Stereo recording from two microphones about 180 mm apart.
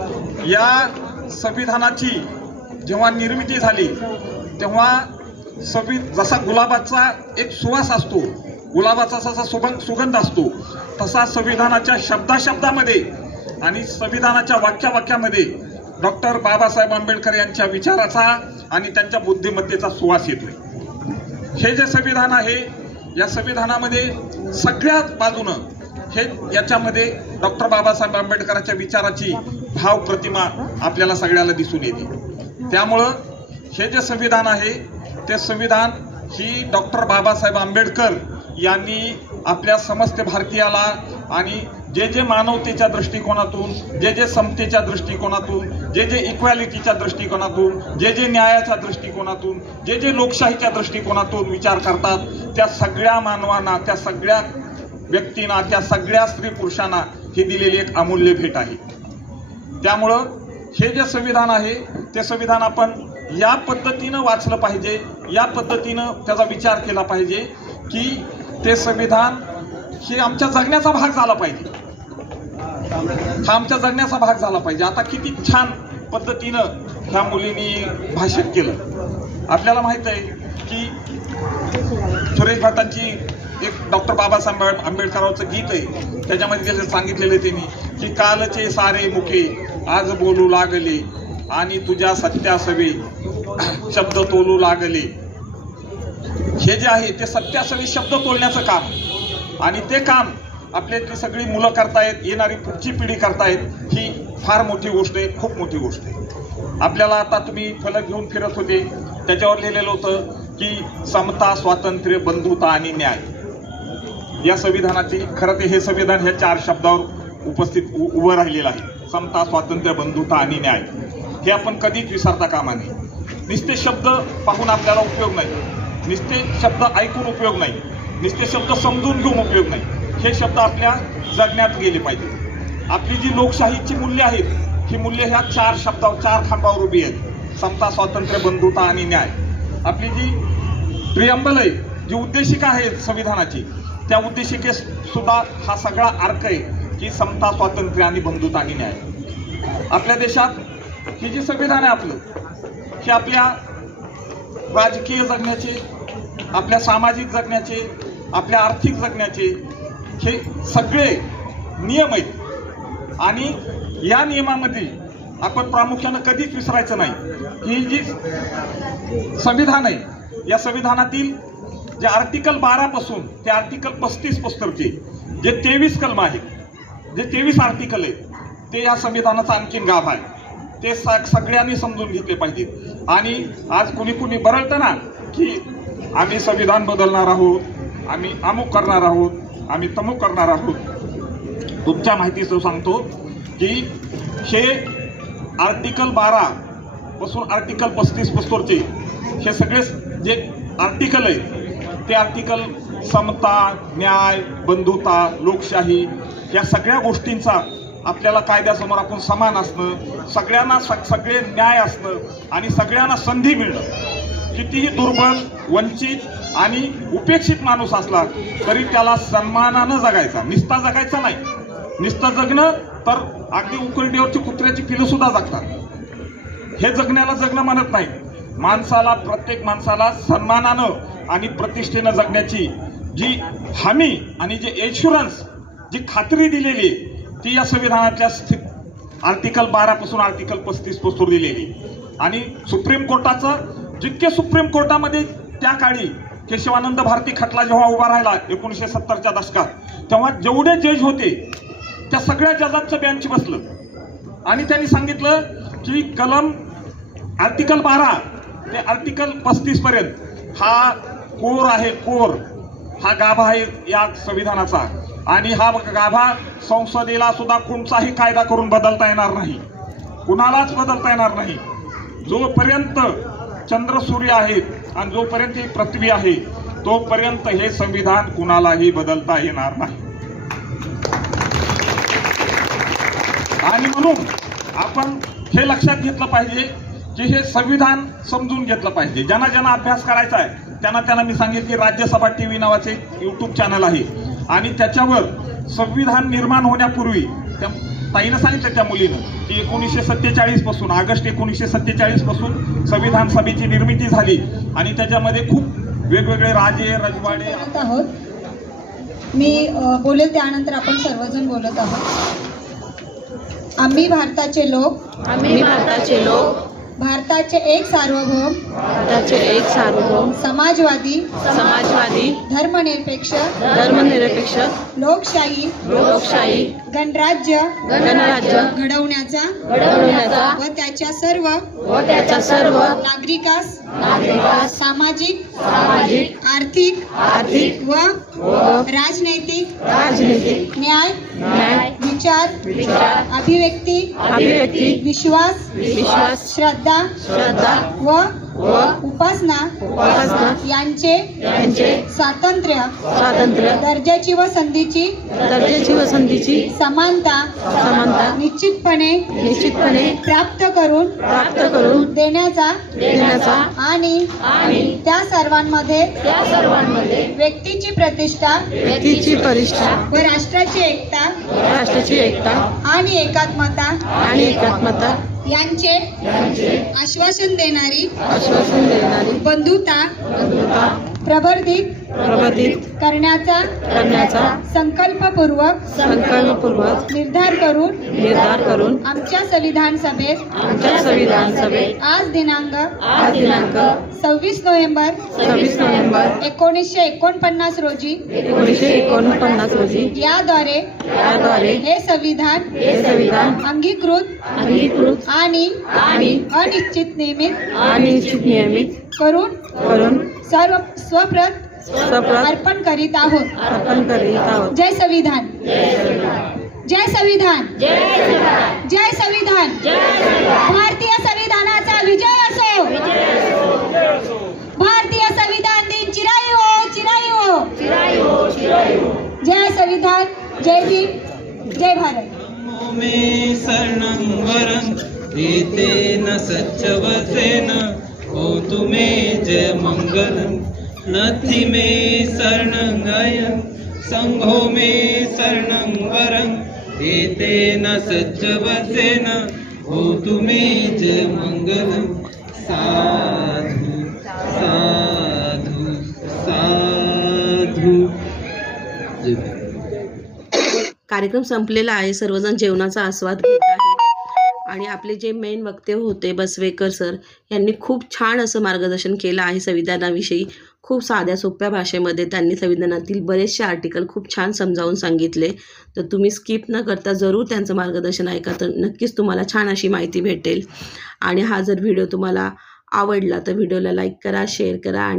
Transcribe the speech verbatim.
या संविधानाची जेव्हा निर्मिती झाली तेव्हा संवि जसा गुलाबाचा एक सुवास असतो, गुलाबाचा जसा सुगंध असतो, तसा संविधानाच्या शब्दाशब्दामध्ये आणि संविधानाच्या वाक्यावाक्यामध्ये डॉक्टर बाबासाहेब आंबेडकर यांच्या विचाराचा आणि त्यांच्या बुद्धिमत्तेचा सुवास येतोय. हे जे संविधान आहे या संविधानामध्ये सगळ्यात बाजूनं हे याच्यामध्ये डॉक्टर बाबासाहेब आंबेडकरांच्या विचाराची भाव प्रतिमा आपल्याला सगळ्याला दिसून येते. त्यामुळं हे जे संविधान आहे ते संविधान ही डॉक्टर बाबासाहेब आंबेडकर यांनी आपल्या समस्त भारतीयाला आणि जे जे मानवतेच्या दृष्टिकोनातून, जे जे समतेच्या दृष्टिकोनातून, जे जे इक्वॅलिटीच्या दृष्टिकोनातून, जे जे न्यायाच्या दृष्टिकोनातून, जे जे लोकशाहीच्या दृष्टिकोनातून विचार करतात त्या सगळ्या मानवांना, त्या सगळ्या व्यक्तींना, त्या सगळ्या स्त्री पुरुषांना ही दिलेली एक अमूल्य भेट आहे. त्यामुळं हे जे संविधान आहे ते संविधान आपण या पद्धतीनं वाचलं पाहिजे, या पद्धतीनं त्याचा विचार केला पाहिजे की ते संविधान हे आमच्या जगण्याचा भाग झाला पाहिजे, हा आमच्या जगण्याचा भाग झाला पाहिजे. आता किती छान पद्धतीनं ह्या मुलींनी भाषण केलं. आपल्याला माहित आहे की सुरेश भटांची एक डॉक्टर बाबासाहेब आंबेडकरांचं गीत आहे, त्याच्यामध्ये त्याचं सांगितलेलं त्यांनी की कालचे सारे मुखे आज बोलू लागले आणि तुझ्या सत्यासवे शब्द तोलू लागले. हे जे आहे ते सत्यासवे शब्द तोलण्याचं काम आणि ते काम आपल्यातली सगळी मुलं करतायत, येणारी पुढची पिढी करतायत. ही फार मोठी गोष्ट आहे, खूप मोठी गोष्ट आहे. आपल्याला आता तुम्ही फलक घेऊन फिरत होते, त्याच्यावर लिहिलेलं होतं की समता, स्वातंत्र्य, बंधुता आणि न्याय. या संविधानाची खरं तर हे संविधान ह्या चार शब्दावर उपस्थित उभं राहिलेलं आहे. समता, स्वातंत्र्य, बंधुता आणि न्याय हे आपण कधीच विसरता कामा नये. नुसते शब्द पाहून आपल्याला उपयोग नाही, नुसते शब्द ऐकून उपयोग नाही, नुसते शब्द समजून घेऊन उपयोग नाही. हे शब्द आपल्या जगण्यात गेले पाहिजे. आपली जी लोकशाहीची मूल्य आहेत ही मूल्य ह्या चार शब्दावर, चार खांबावर उभी आहेत. समता, स्वातंत्र्य, बंधुता आणि न्याय. आपली जी प्रिअम्बल आहे, जी उद्देशिका आहे संविधानाची, त्या उद्देशिकेत सुद्धा हा सगळा अर्थ आहे की समता, स्वातंत्र्य आणि बंधुता आणि न्याय. आपल्या देशात हे जे संविधान आहे आपलं, हे आपल्या राजकीय जगण्याचे, आपल्या सामाजिक जगण्याचे, आपल्या आर्थिक जगण्याचे हे सगळे नियम आहेत. आणि या नियमामध्ये आपण प्रामुख्यानं कधीच विसरायचं नाही ही जी संविधान आहे या संविधानातील जे आर्टिकल बारा पासून ते आर्टिकल पस्तीस पस्तरचे जे तेवीस कलम आहेत, जे तेवीस आर्टिकल आहेत ते या संविधानाचा आणखीन गाभ आहे. ते सगळ्यांनी समजून घेतले पाहिजेत. आणि आज कुणी कुणी बरळतं ना की आम्ही संविधान बदलणार आहोत, आम्ही अमुक करणार आहोत, आम्ही तमुक करणार आहोत. तुमच्या माहितीचं सांगतो की हे आर्टिकल बारा पासून आर्टिकल पस्तीस पस्तोरचे हे सगळे जे आर्टिकल आहेत ते आर्टिकल समता, न्याय, बंधुता, लोकशाही या सगळ्या गोष्टींचा आपल्याला कायद्यासमोर आपण समान असणं, सगळ्यांना सगळे न्याय असणं आणि सगळ्यांना संधी मिळणं. कितीही दुर्बल, वंचित आणि उपेक्षित माणूस असला तरी त्याला सन्मानानं जगायचा, निस्ता जगायचा नाही. निस्ता जगणं तर अगदी उकरड्यावरची कुत्र्याची पिलं सुद्धा जगतात. हे जगण्याला जगणं म्हणत नाही. माणसाला, प्रत्येक माणसाला सन्मानानं आणि प्रतिष्ठेनं जगण्याची जी हमी आणि जे इन्शुरन्स, जी खात्री दिलेली आहे ती या संविधानातल्या आर्टिकल बारा पासून आर्टिकल पस्तीस पासून दिलेली. आणि सुप्रीम कोर्टाचं जितके सुप्रीम कोर्टामध्ये त्या काळी केशवानंद भारती खटला जेव्हा उभा राहिला एकोणीसशे सत्तरच्या दशकात, तेव्हा जेवढे जज होते त्या सगळ्या जजांचं बेंच बसलं. आणि त्यांनी सांगितलं की कलम आर्टिकल बारा ते आर्टिकल पस्तीस पर्यंत हा कोर आहे, कोर हा गाभा आहे या संविधानाचा, आणि हा गाभा संसदेला सुद्धा कोणताही कायदा करून बदलता येणार नाही, कुणालाच बदलता येणार नाही. जोपर्यंत चंद्र सूर्य आहेत आणि जोपर्यंत ही पृथ्वी आहे तोपर्यंत हे संविधान कुणालाही बदलता येणार नाही. आणि म्हणून आपण हे लक्षात घेतलं पाहिजे की हे संविधान समजून घेतलं पाहिजे. ज्यांना ज्यांना अभ्यास करायचा आहे त्यांना त्यांना मी सांगितलं की राज्यसभा टीव्ही नावाचे यूट्यूब चॅनल आहे आणि त्याच्यावर संविधान निर्माण होण्यापूर्वी त्या ताईनं सांगितलं त्या मुलीनं की एकोणीसशे सत्तेचाळीस पासून ऑगस्ट एकोणीसशे सत्तेचाळीस पासून संविधान सभेची निर्मिती झाली आणि त्याच्यामध्ये खूप वेगवेगळे राजे रजवाडे आहोत. मी बोलेल त्यानंतर आपण सर्वजण बोलत आहोत. आम्ही भारताचे लोक आम्ही भारताचे लोक भारताचे एक सार्वभौम भारताचे एक सार्वभौम समाजवादी समाजवादी धर्मनिरपेक्ष धर्मनिरपेक्ष लोकशाही लोकशाही गणराज्य गणराज्य घडवण्याचा घडवण्याचा व त्याच्या सर्व व त्याच्या सर्व नागरिकास नागरिकास सामाजिक सामाजिक आर्थिक आर्थिक व राजनैतिक राजनैतिक न्याय न्याय विचार विचार अभिव्यक्ती अभिव्यक्ती विश्वास विश्वास श्रद्धा श्रद्धा व उपासना उपासना यांचे यांचे स्वातंत्र्य स्वातंत्र्य दर्जाची व संधीची दर्जाची व संधीची समानता समानता निश्चितपणे निश्चितपणे प्राप्त करून प्राप्त करून देण्याचा देण्याचा आणि आणि त्या सर्वांमध्ये त्या सर्वांमध्ये व्यक्तीची प्रतिष्ठा व्यक्तीची प्रतिष्ठा व राष्ट्राची एकता राष्ट्राची एकता आणि एकात्मता आणि एकात्मता यांचे आश्वासन देणारी आश्वासन देणारी बंधुता बंधुता प्रवर्धित प्रवर्धित करण्याचा करण्याचा संकल्पपूर्वक संकल्पपूर्वक निर्धार करून निर्धार करून आमच्या संविधान सभेत आमच्या संविधान सभेत आज दिनांक आज दिनांक सव्वीस नोव्हेंबर सव्वीस नोव्हेंबर एकोणीसशे एकोणपन्नास रोजी एकोणीसशे एकोणपन्नास रोजी याद्वारे याद्वारे हे संविधान हे संविधान अंगीकृत अंगीकृत आणि आणि अनिश्चित नियमित अनिश्चित नियमित करून करून सर्व स्वप्रत अर्पण करीत आहोत अर्पण करीत आहोत. जय संविधान जय संविधान जय संविधान भारतीय संविधानाचा विजय असो भारतीय संविधान दिन चिरायू चिरायू जय संविधान जय भीम जय भारत. में शरणं वरं एतेन सच्चवसेन होतु मे जय मंगलम् नथि मे शरणं अयं संघो मे शरणं वरं एतेन सच्चवसेन होतु मे जय मंगलम्. साधु साधु साधु. कार्यक्रम संपलेला आहे. सर्वजण जेवणाचा आस्वाद घेत आहेत आणि आपले जे मेन वक्ते होते बसवेकर सर यांनी खूप छान असं मार्गदर्शन केलं आहे संविधानाविषयी. खूप साध्या सोप्या भाषेमध्ये त्यांनी संविधानातील बरेचसे आर्टिकल खूप छान समजावून सांगितले. तर तुम्ही स्किप न करता जरूर त्यांचं मार्गदर्शन ऐका, तर नक्कीच तुम्हाला छान अशी माहिती भेटेल. आणि हा जर व्हिडिओ तुम्हाला आवडला तर व्हिडिओला लाईक करा, शेअर करा आणि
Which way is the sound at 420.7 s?
30° left (ahead or behind).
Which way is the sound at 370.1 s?
50° right (ahead or behind).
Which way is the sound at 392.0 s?
30° left (ahead or behind).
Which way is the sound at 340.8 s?
25° left (ahead or behind).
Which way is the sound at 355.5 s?
15° left (ahead or behind).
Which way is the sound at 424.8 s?
30° left (ahead or behind).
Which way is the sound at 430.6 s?
25° left (ahead or behind).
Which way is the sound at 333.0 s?
35° left (ahead or behind).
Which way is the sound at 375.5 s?
35° left (ahead or behind).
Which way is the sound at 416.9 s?
25° left (ahead or behind).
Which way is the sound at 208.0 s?
25° left (ahead or behind).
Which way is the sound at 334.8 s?
30° left (ahead or behind).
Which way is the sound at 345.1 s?
35° left (ahead or behind).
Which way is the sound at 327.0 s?
40° left (ahead or behind).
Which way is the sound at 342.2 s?
25° left (ahead or behind).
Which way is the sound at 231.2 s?
30° left (ahead or behind).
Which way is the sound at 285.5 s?
25° left (ahead or behind).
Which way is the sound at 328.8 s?
65° left (ahead or behind).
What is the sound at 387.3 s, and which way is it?
A woman's voice, 30° left (ahead or behind).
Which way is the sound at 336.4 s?
55° left (ahead or behind).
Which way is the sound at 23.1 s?
20° left (ahead or behind).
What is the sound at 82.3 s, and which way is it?
A man's voice, 20° left (ahead or behind).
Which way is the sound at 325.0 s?
30° left (ahead or behind).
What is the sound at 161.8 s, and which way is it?
A man's voice, 25° left (ahead or behind).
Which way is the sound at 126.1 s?
25° left (ahead or behind).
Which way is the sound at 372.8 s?
10° right (ahead or behind).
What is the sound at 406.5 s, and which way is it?
A woman's voice, 25° left (ahead or behind).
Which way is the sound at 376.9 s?
50° left (ahead or behind).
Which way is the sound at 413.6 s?
35° right (ahead or behind).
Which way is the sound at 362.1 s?
25° left (ahead or behind).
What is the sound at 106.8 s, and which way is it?
A man's voice, 20° left (ahead or behind).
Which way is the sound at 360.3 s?
45° left (ahead or behind).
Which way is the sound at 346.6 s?
35° left (ahead or behind).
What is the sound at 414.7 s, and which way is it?
A woman's voice, 25° left (ahead or behind).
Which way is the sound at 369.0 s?
15° left (ahead or behind).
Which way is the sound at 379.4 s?
55° left (ahead or behind).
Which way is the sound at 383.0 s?
30° left (ahead or behind).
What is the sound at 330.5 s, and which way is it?
A woman's voice, 55° left (ahead or behind).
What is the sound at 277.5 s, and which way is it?
A man's voice, 25° left (ahead or behind).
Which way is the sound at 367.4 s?
5° left (ahead or behind).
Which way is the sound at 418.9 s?
25° left (ahead or behind).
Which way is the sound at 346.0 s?
10° left (ahead or behind).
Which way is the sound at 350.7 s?
30° left (ahead or behind).